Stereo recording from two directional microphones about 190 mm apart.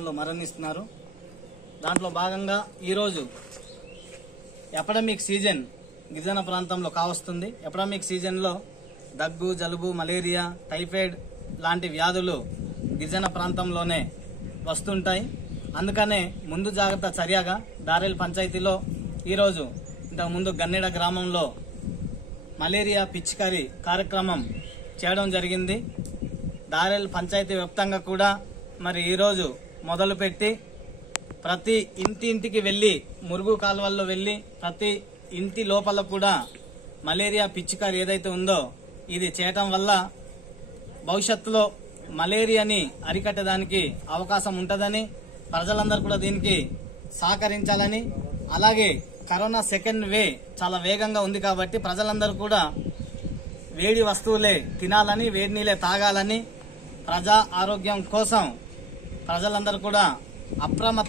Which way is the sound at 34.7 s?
35° left (ahead or behind).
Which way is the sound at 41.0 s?
10° left (ahead or behind).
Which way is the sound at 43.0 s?
30° left (ahead or behind).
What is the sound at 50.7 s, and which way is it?
A man's voice, centre (ahead or behind).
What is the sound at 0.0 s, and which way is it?
A man's voice, 15° left (ahead or behind).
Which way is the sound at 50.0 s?
30° left (ahead or behind).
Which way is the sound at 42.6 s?
10° left (ahead or behind).